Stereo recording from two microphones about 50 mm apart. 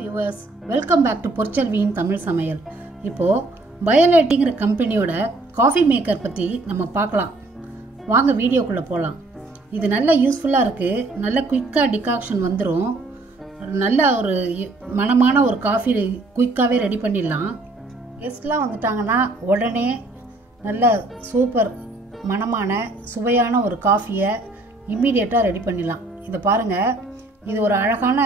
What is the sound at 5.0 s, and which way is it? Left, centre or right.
A woman's voice, right.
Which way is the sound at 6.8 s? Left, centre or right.
Right.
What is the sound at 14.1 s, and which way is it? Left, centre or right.
A woman's voice, right.